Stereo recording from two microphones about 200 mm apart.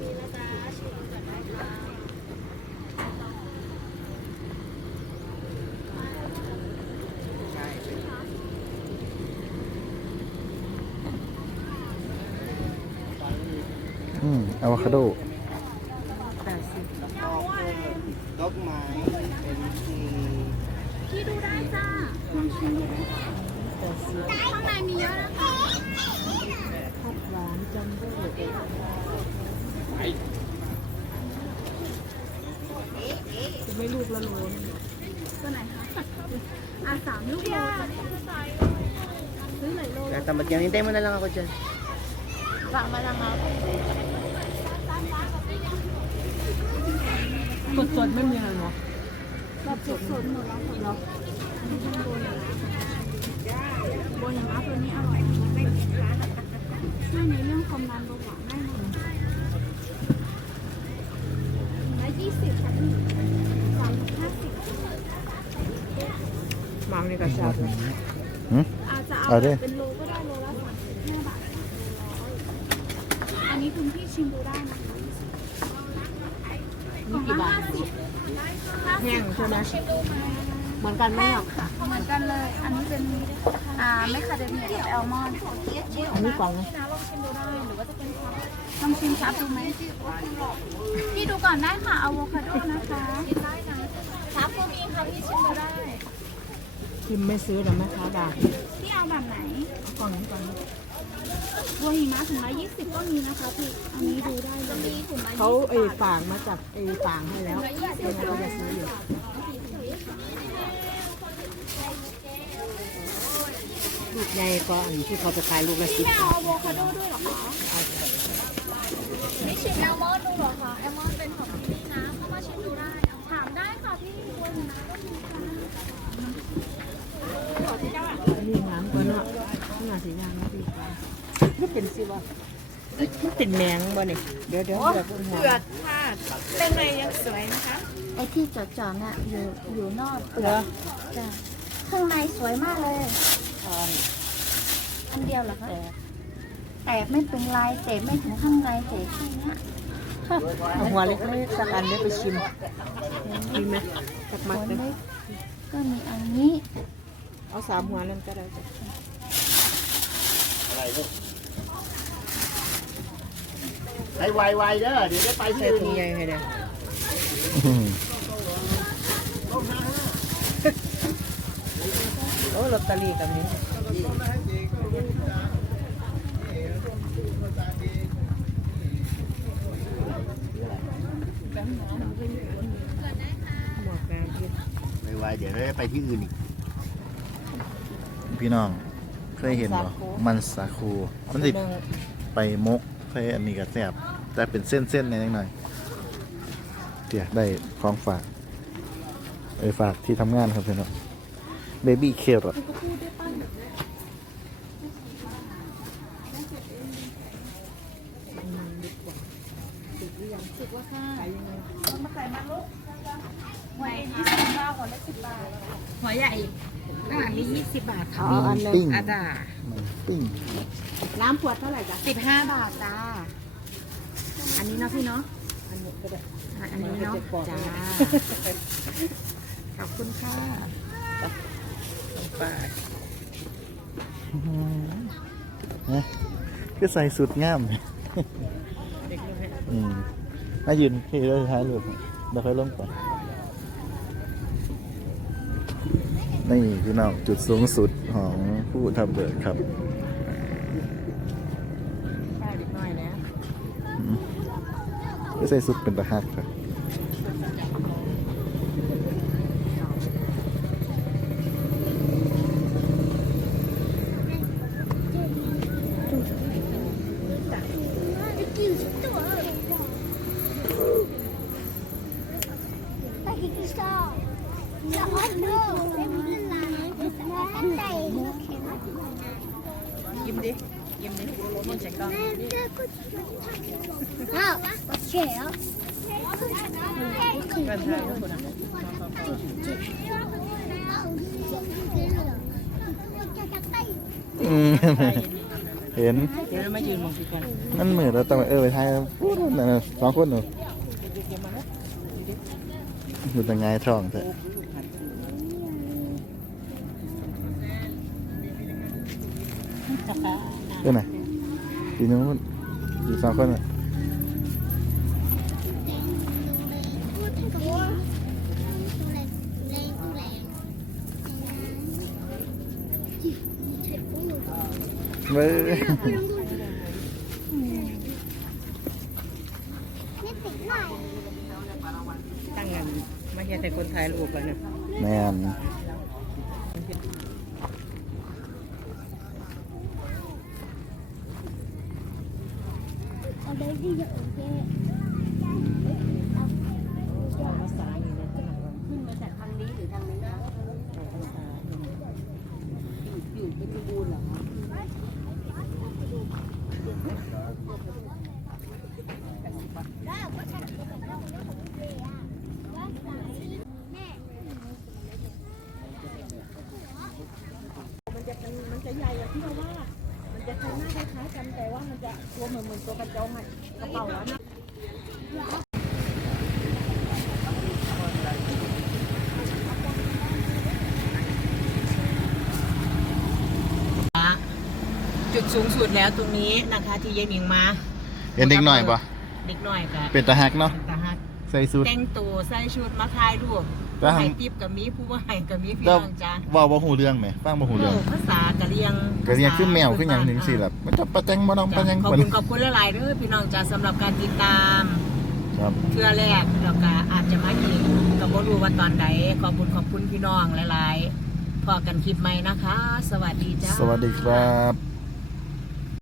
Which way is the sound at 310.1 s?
25° right (ahead or behind).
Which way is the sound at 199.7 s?
10° right (ahead or behind).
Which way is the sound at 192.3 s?
10° right (ahead or behind).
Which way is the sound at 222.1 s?
35° left (ahead or behind).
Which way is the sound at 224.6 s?
15° right (ahead or behind).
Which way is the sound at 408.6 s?
10° right (ahead or behind).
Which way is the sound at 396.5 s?
35° right (ahead or behind).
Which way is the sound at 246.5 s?
20° right (ahead or behind).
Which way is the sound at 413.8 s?
20° right (ahead or behind).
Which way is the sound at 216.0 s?
60° left (ahead or behind).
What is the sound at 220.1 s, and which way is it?
A woman's voice, 20° right (ahead or behind).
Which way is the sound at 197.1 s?
5° right (ahead or behind).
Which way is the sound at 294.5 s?
Centre (ahead or behind).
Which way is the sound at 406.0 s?
10° right (ahead or behind).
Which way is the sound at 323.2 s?
55° right (ahead or behind).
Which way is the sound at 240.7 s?
25° right (ahead or behind).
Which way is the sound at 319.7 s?
55° right (ahead or behind).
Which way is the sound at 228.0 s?
45° right (ahead or behind).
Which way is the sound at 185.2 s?
45° left (ahead or behind).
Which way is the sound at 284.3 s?
Centre (ahead or behind).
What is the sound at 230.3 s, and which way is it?
Speech, 20° left (ahead or behind).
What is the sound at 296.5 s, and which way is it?
Speech, 15° right (ahead or behind).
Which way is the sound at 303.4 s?
5° right (ahead or behind).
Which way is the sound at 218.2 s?
20° right (ahead or behind).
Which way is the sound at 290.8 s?
50° left (ahead or behind).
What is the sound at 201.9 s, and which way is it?
Speech, 5° right (ahead or behind).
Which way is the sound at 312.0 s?
20° right (ahead or behind).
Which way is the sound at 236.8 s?
10° right (ahead or behind).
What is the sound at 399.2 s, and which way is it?
Speech, 20° right (ahead or behind).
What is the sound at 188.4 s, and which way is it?
Speech, centre (ahead or behind).